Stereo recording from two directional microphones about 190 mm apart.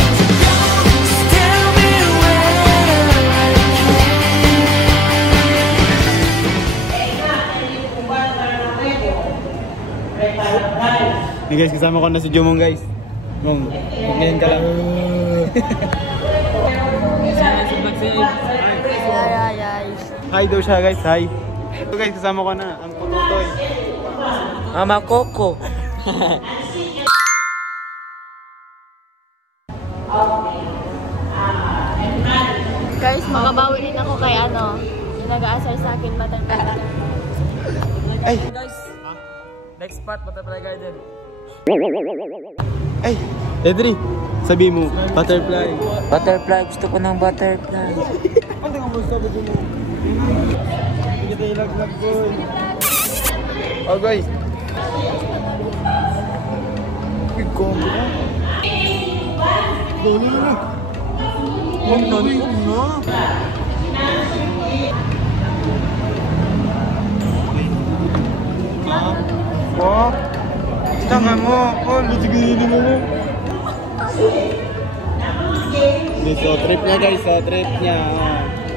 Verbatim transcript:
Nih guys, kasama ko na si Jomong guys. Mong, ngayon ka lang. Hi daw siya guys, hi. So guys, kasama ko na ang Kututoy. Mama Coco. Guys, makabawi din ako kay ano, yung nag-aasar sa akin matanda. Ay! Guys, next spot, Butterfly Garden. Ay! Edri, sabi mo, butterfly. Butterfly, gusto ko ng butterfly. Ano nga gusto ko mo? Hindi tayo lag-lag ko. Oh guys. Ikaw na. Dali na. Huwag na, huwag na. Wah, tangan mo, oh, lutigin mo mo. Dito trip niya guys, so trip niya.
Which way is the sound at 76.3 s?
40° left (ahead or behind).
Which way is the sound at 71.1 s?
10° right (ahead or behind).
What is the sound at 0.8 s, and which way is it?
Music, centre (ahead or behind).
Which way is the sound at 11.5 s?
45° left (ahead or behind).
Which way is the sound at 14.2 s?
60° left (ahead or behind).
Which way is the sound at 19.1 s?
10° right (ahead or behind).